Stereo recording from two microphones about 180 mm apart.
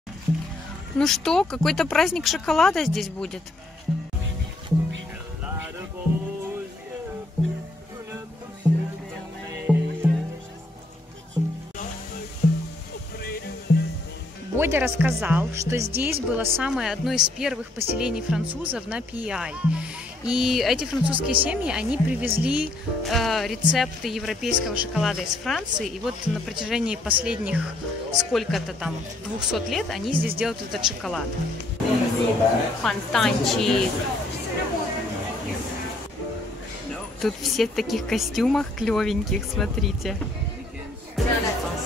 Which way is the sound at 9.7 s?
5° left (ahead or behind).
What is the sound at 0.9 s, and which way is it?
Speech, 5° left (ahead or behind).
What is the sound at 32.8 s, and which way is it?
Speech, centre (ahead or behind).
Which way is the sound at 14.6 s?
10° right (ahead or behind).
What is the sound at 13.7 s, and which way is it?
Music, 70° left (ahead or behind).